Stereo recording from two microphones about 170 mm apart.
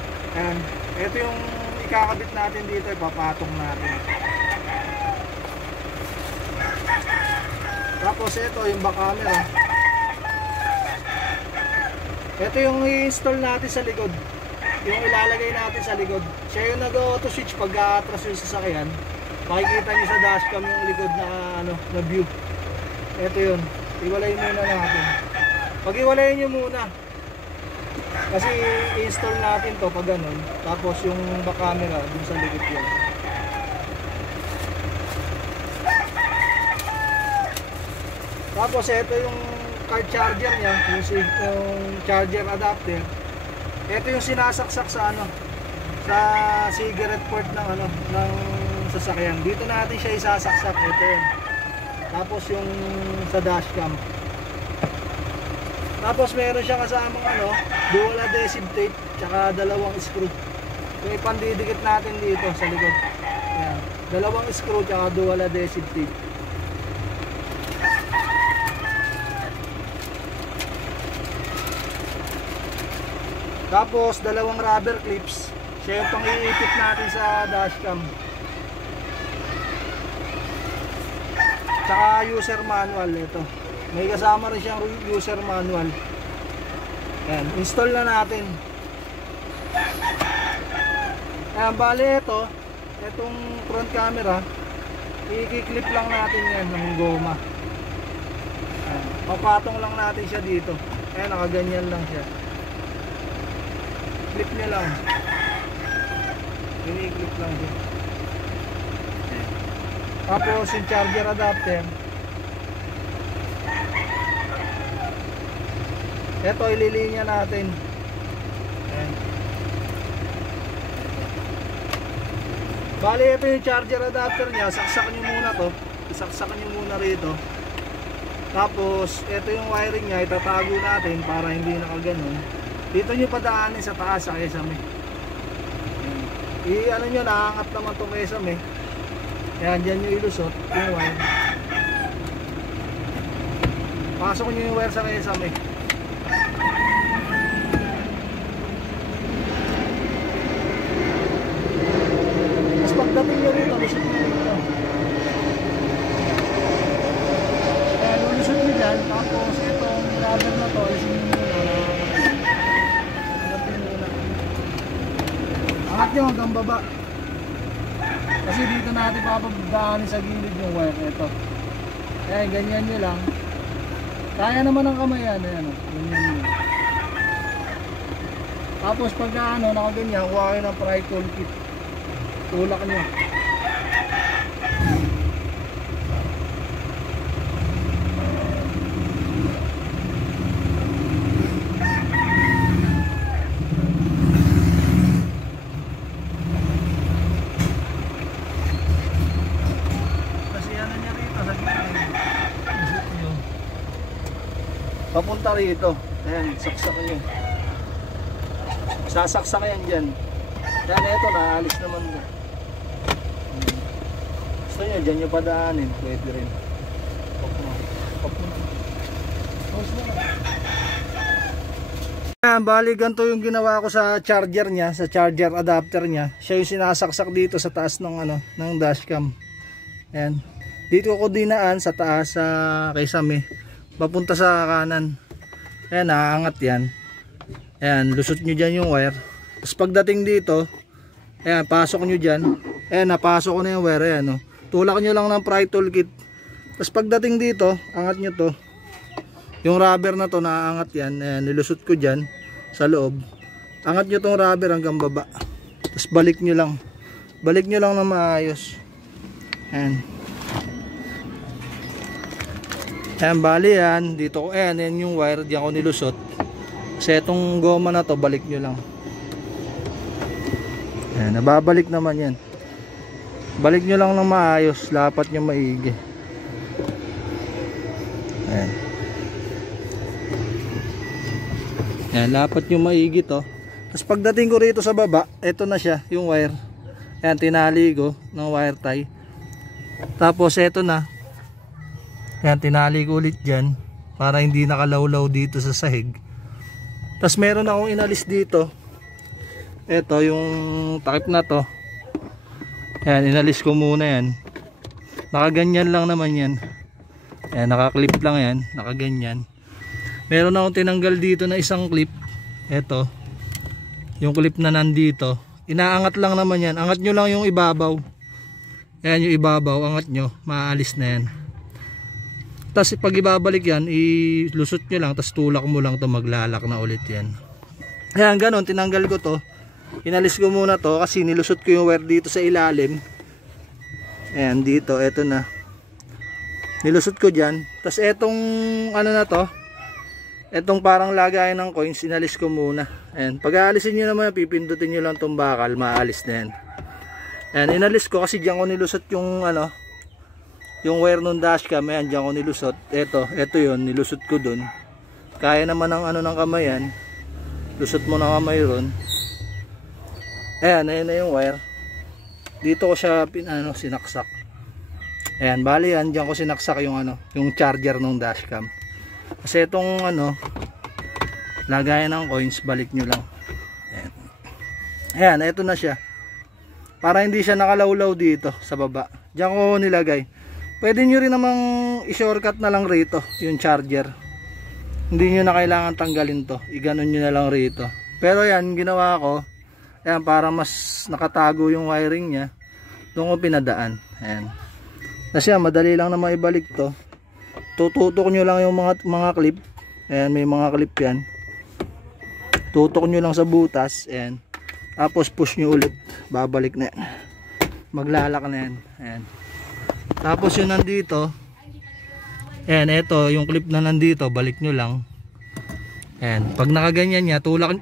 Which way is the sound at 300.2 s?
10° left (ahead or behind).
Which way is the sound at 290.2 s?
5° right (ahead or behind).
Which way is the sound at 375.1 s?
10° left (ahead or behind).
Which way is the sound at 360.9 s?
15° left (ahead or behind).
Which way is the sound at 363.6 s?
20° left (ahead or behind).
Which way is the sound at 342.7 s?
20° left (ahead or behind).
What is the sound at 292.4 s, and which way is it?
Speech, 15° left (ahead or behind).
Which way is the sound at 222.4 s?
15° left (ahead or behind).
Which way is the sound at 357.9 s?
20° right (ahead or behind).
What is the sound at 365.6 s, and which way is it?
A man's voice, 15° left (ahead or behind).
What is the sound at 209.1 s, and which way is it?
Speech, 35° left (ahead or behind).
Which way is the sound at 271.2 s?
15° left (ahead or behind).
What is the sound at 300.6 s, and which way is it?
Speech, 20° left (ahead or behind).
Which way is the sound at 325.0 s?
5° left (ahead or behind).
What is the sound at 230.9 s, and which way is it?
Speech, 15° left (ahead or behind).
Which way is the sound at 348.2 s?
10° left (ahead or behind).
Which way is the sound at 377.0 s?
10° left (ahead or behind).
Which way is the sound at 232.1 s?
20° left (ahead or behind).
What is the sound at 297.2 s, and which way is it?
Speech, centre (ahead or behind).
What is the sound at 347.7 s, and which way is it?
Speech, 15° left (ahead or behind).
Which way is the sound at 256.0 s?
5° right (ahead or behind).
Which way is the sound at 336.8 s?
10° left (ahead or behind).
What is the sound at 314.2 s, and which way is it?
A man's voice, centre (ahead or behind).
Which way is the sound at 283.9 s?
15° left (ahead or behind).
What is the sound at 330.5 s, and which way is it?
Speech, 5° left (ahead or behind).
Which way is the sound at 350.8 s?
10° left (ahead or behind).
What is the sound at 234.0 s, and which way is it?
A man's voice, 15° left (ahead or behind).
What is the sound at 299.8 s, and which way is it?
Speech, 15° right (ahead or behind).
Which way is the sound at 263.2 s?
10° right (ahead or behind).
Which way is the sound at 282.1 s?
35° left (ahead or behind).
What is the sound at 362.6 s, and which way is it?
A man's voice, 10° right (ahead or behind).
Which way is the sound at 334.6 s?
15° left (ahead or behind).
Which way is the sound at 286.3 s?
30° right (ahead or behind).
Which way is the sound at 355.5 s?
15° right (ahead or behind).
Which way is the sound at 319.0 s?
Centre (ahead or behind).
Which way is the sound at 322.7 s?
5° left (ahead or behind).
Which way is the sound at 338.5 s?
20° left (ahead or behind).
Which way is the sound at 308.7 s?
5° left (ahead or behind).